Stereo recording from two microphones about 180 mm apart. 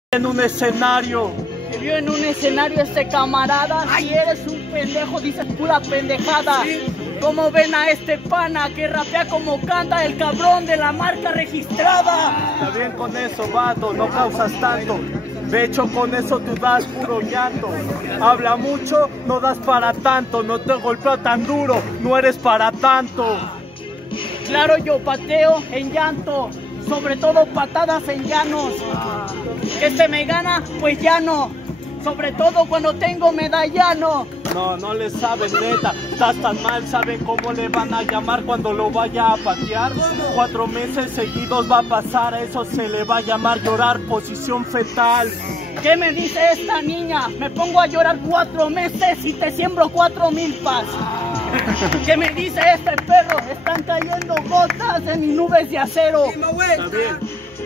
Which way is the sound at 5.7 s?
10° right (ahead or behind).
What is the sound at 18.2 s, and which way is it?
Speech, 10° right (ahead or behind).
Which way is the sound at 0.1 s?
5° right (ahead or behind).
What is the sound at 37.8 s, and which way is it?
Speech, 5° right (ahead or behind).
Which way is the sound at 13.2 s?
5° right (ahead or behind).